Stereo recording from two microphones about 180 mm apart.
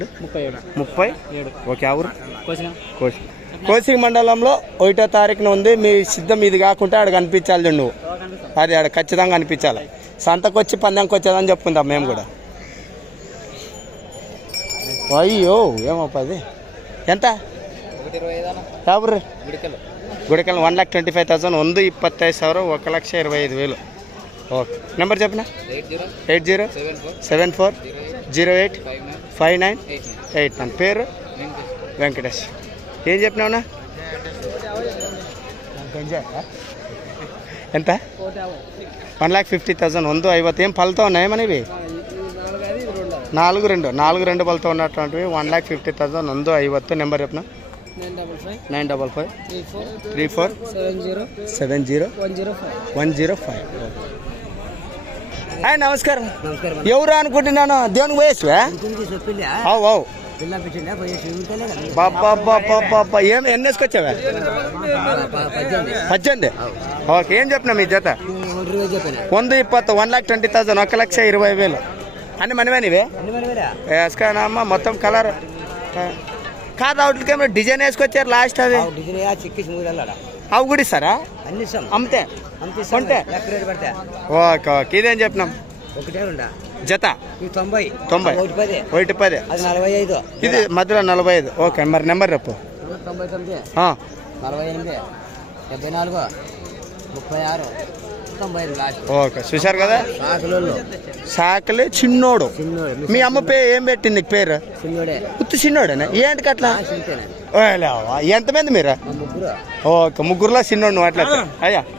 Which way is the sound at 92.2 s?
5° right (ahead or behind).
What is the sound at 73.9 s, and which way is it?
Speech, 10° right (ahead or behind).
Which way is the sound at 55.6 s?
20° right (ahead or behind).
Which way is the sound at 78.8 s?
30° left (ahead or behind).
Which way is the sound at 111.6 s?
10° left (ahead or behind).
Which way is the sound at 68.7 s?
35° right (ahead or behind).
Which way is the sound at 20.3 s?
10° right (ahead or behind).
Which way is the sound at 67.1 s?
20° right (ahead or behind).